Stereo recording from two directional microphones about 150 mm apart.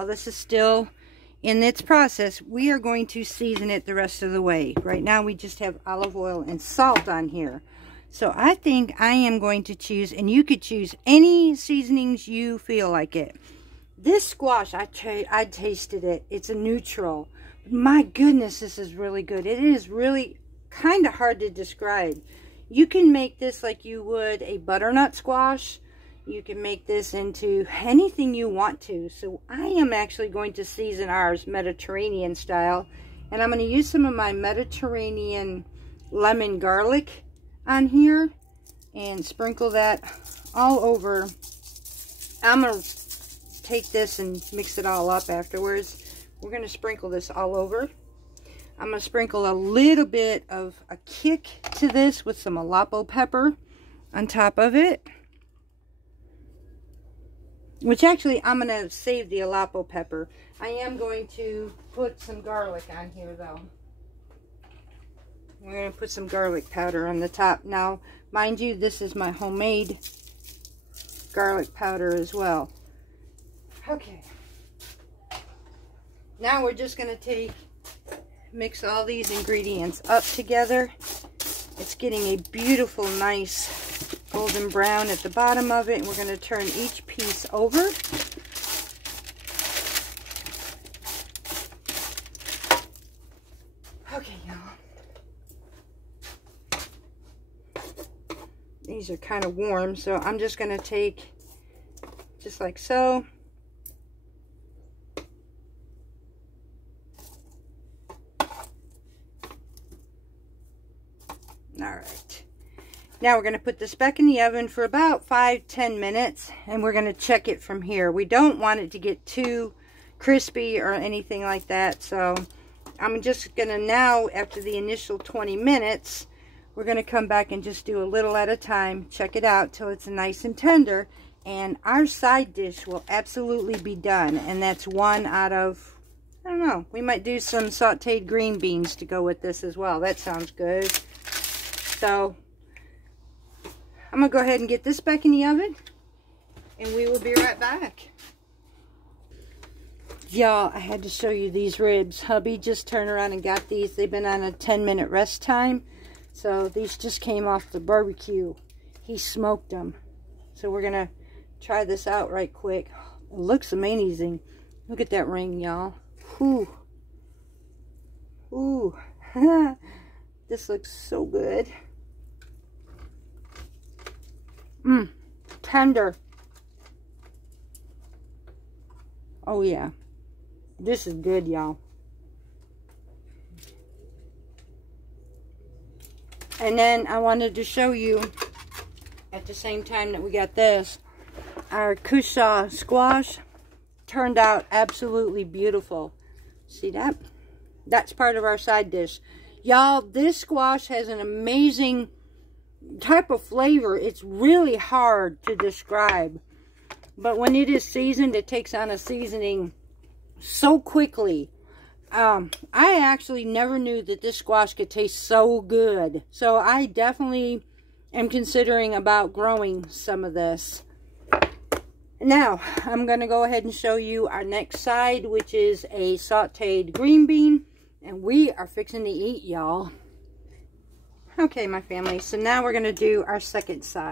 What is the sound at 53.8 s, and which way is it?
Speech, 65° right (ahead or behind).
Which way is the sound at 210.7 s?
20° right (ahead or behind).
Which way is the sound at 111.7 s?
10° right (ahead or behind).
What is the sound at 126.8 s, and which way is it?
Speech, 10° right (ahead or behind).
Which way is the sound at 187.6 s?
60° right (ahead or behind).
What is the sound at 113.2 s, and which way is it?
Speech, 5° right (ahead or behind).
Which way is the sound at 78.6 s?
90° right.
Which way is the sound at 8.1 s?
50° right (ahead or behind).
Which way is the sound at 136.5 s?
10° right (ahead or behind).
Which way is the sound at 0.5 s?
45° right (ahead or behind).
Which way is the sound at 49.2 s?
30° right (ahead or behind).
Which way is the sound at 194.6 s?
25° right (ahead or behind).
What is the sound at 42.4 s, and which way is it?
Speech, 15° right (ahead or behind).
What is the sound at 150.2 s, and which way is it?
A woman's voice, 40° right (ahead or behind).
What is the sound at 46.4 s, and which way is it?
Speech, 10° right (ahead or behind).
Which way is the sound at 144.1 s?
10° right (ahead or behind).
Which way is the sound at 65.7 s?
15° right (ahead or behind).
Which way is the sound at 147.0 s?
90° right.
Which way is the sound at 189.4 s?
45° right (ahead or behind).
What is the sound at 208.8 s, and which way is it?
A woman's voice, 15° right (ahead or behind).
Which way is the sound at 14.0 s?
10° right (ahead or behind).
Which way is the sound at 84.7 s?
10° right (ahead or behind).